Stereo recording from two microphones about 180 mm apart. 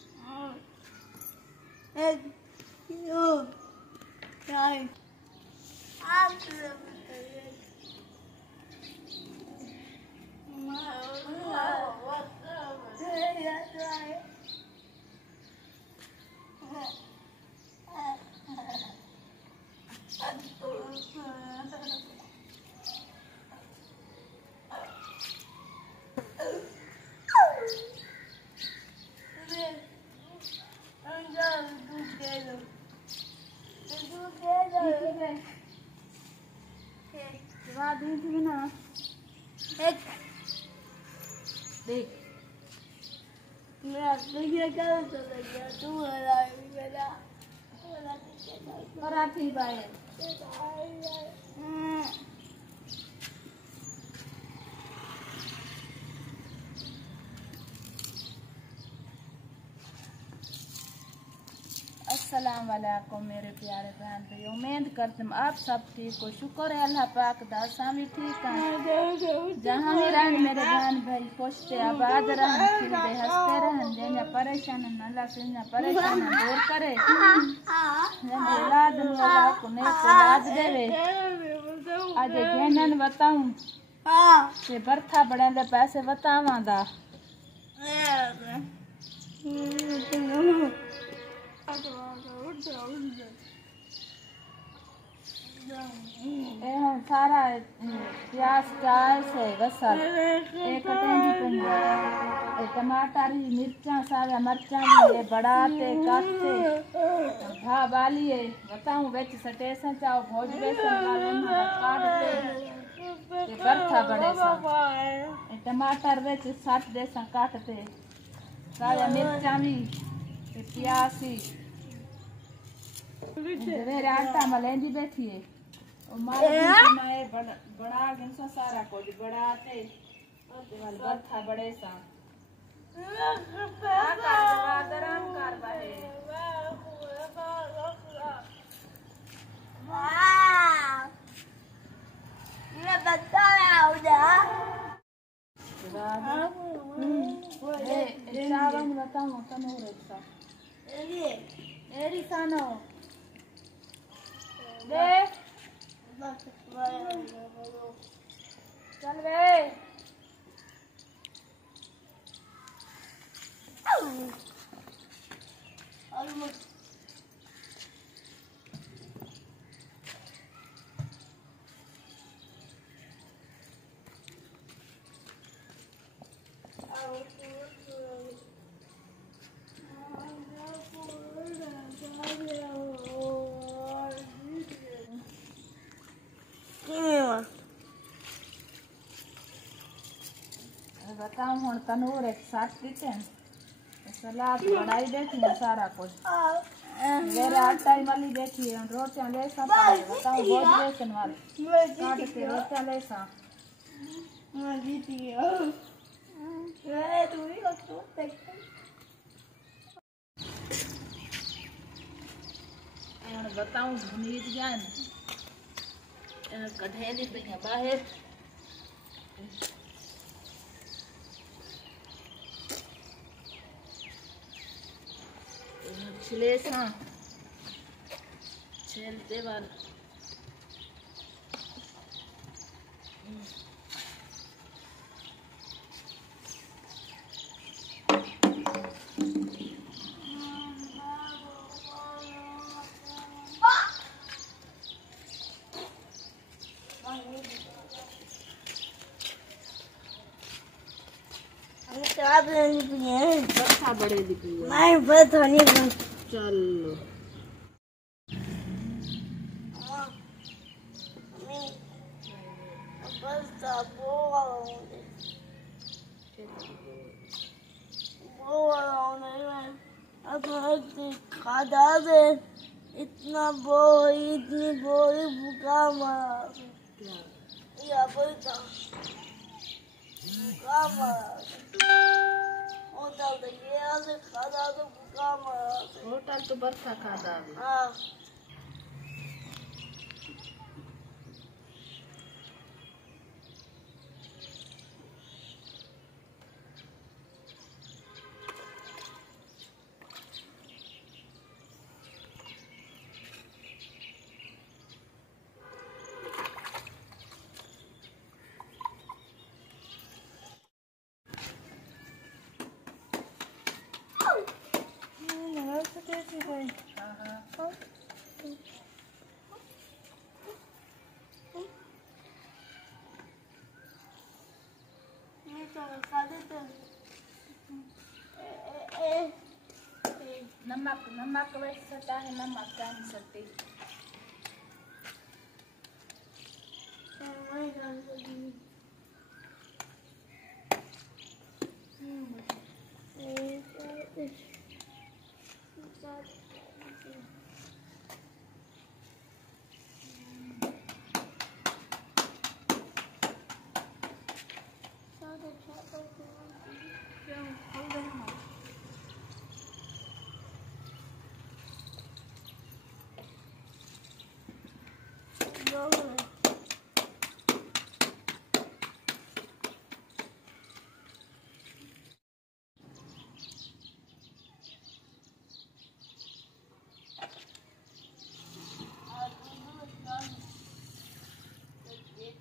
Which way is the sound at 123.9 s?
15° left (ahead or behind).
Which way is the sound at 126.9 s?
35° left (ahead or behind).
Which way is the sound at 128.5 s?
40° left (ahead or behind).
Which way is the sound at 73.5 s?
10° left (ahead or behind).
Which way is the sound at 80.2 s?
5° left (ahead or behind).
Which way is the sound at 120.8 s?
Centre (ahead or behind).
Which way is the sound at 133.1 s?
10° left (ahead or behind).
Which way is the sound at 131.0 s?
35° left (ahead or behind).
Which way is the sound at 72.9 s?
15° right (ahead or behind).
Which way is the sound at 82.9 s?
10° left (ahead or behind).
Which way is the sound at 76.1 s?
5° right (ahead or behind).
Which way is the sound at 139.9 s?
10° left (ahead or behind).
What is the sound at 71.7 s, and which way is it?
A woman's voice, 10° left (ahead or behind).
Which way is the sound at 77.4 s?
5° right (ahead or behind).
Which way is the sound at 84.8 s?
10° left (ahead or behind).